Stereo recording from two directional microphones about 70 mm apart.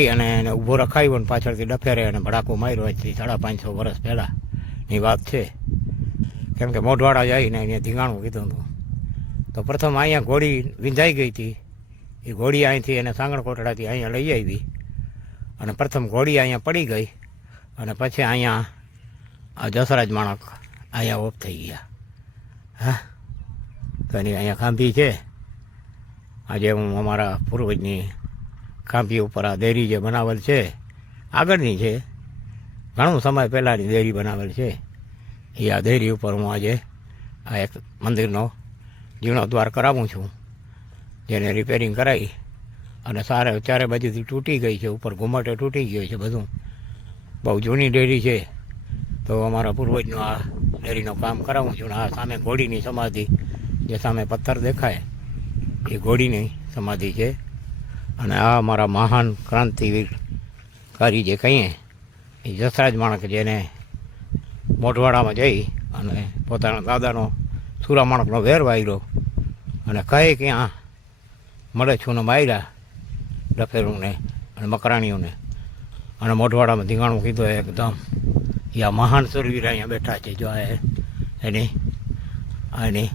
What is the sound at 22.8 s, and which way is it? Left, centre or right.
Gasp, left.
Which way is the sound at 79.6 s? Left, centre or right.
Left.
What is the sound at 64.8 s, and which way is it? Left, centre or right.
Speech, centre.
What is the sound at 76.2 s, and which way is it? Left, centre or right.
Speech, centre.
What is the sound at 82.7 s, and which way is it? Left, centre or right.
Speech, left.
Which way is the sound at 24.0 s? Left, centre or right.
Left.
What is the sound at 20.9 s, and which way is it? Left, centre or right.
A man's voice, centre.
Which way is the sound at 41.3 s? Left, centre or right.
Centre.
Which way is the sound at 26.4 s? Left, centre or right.
Left.